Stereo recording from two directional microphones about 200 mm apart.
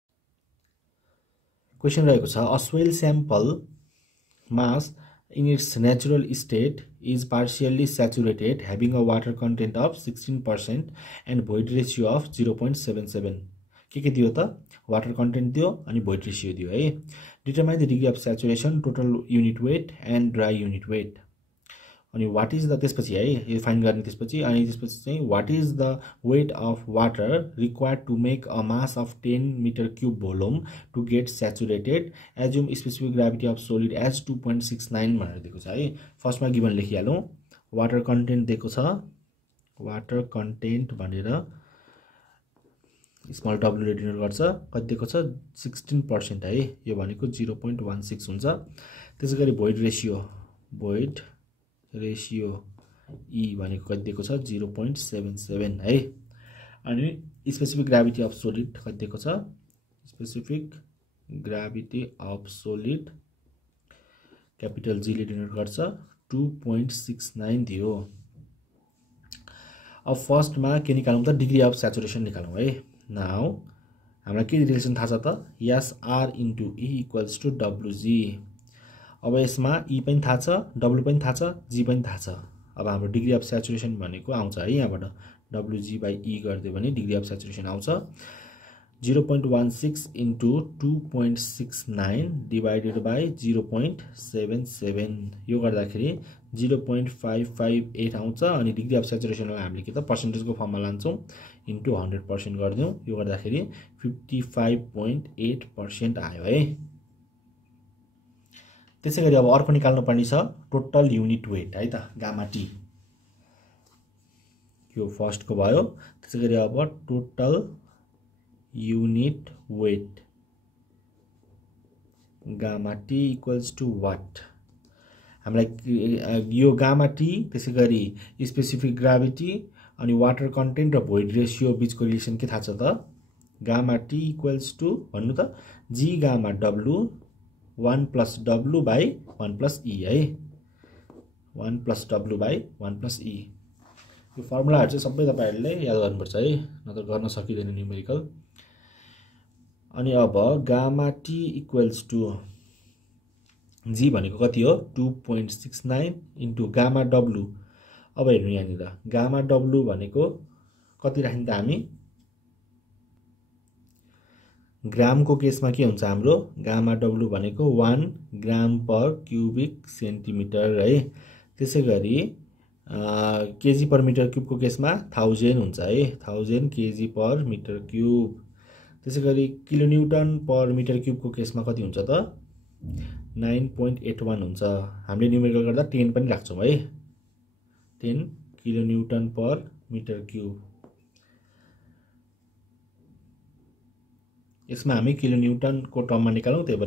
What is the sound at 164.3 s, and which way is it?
Speech, 40° left (ahead or behind).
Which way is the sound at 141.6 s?
40° left (ahead or behind).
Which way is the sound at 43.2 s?
40° left (ahead or behind).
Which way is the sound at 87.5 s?
40° left (ahead or behind).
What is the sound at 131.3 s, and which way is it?
Speech, 45° left (ahead or behind).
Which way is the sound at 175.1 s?
40° left (ahead or behind).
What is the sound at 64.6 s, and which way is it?
Speech, 40° left (ahead or behind).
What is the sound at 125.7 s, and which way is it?
Speech, 40° left (ahead or behind).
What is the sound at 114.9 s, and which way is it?
Speech, 45° left (ahead or behind).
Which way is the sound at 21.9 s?
40° left (ahead or behind).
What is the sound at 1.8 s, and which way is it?
Speech, 40° left (ahead or behind).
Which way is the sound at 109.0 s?
35° left (ahead or behind).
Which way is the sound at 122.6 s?
40° left (ahead or behind).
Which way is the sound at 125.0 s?
40° left (ahead or behind).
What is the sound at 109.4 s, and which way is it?
Speech, 35° left (ahead or behind).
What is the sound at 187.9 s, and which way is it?
Speech, 35° left (ahead or behind).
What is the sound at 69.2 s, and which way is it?
Speech, 45° left (ahead or behind).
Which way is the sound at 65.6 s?
40° left (ahead or behind).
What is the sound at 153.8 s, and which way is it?
Speech, 35° left (ahead or behind).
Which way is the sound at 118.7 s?
45° left (ahead or behind).